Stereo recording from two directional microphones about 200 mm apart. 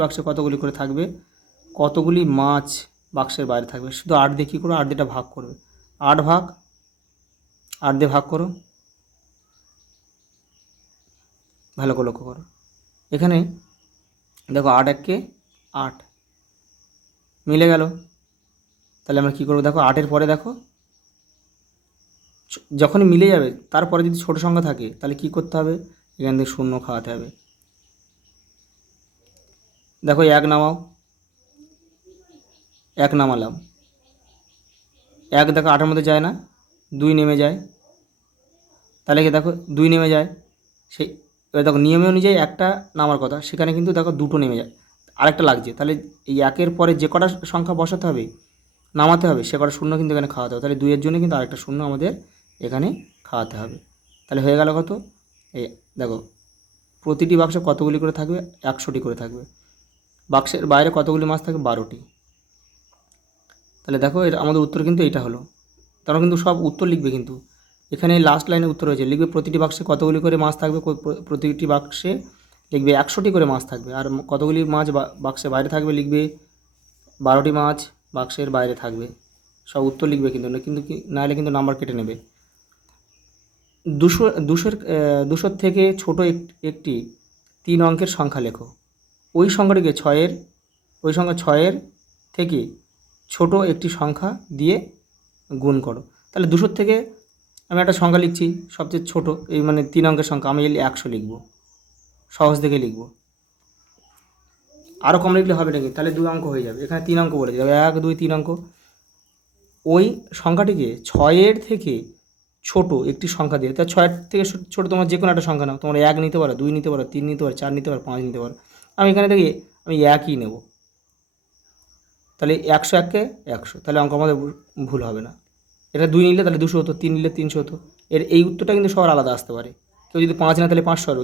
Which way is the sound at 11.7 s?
30° right (ahead or behind).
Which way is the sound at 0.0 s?
25° right (ahead or behind).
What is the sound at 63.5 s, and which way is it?
Speech, 25° right (ahead or behind).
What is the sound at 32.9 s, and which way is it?
A man's voice, 25° right (ahead or behind).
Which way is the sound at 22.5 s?
25° right (ahead or behind).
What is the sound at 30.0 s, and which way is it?
Speech, 30° right (ahead or behind).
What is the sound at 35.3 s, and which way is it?
Speech, 25° right (ahead or behind).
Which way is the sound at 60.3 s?
25° right (ahead or behind).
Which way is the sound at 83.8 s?
30° right (ahead or behind).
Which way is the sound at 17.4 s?
25° right (ahead or behind).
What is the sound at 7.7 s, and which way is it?
Speech, 25° right (ahead or behind).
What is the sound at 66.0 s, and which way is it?
A man's voice, 25° right (ahead or behind).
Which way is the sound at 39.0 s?
25° right (ahead or behind).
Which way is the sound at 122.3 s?
30° right (ahead or behind).